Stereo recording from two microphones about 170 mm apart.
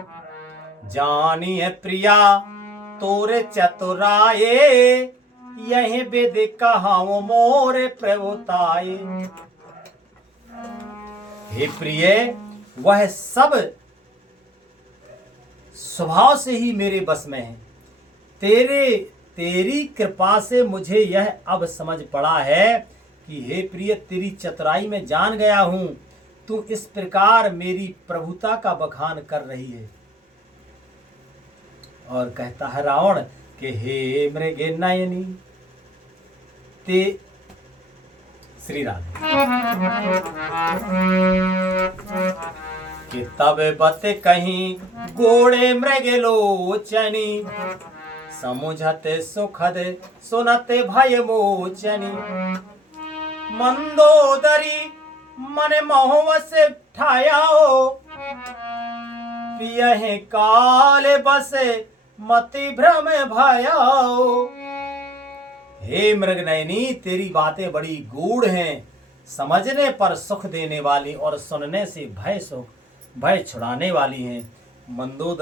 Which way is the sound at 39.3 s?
10° left (ahead or behind).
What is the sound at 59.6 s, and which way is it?
Speech, 15° right (ahead or behind).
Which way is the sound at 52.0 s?
15° left (ahead or behind).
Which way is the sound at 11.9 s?
15° right (ahead or behind).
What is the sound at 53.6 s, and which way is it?
Speech, 15° right (ahead or behind).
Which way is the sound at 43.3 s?
10° right (ahead or behind).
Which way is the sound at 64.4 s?
10° left (ahead or behind).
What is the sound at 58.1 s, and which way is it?
Music, 10° left (ahead or behind).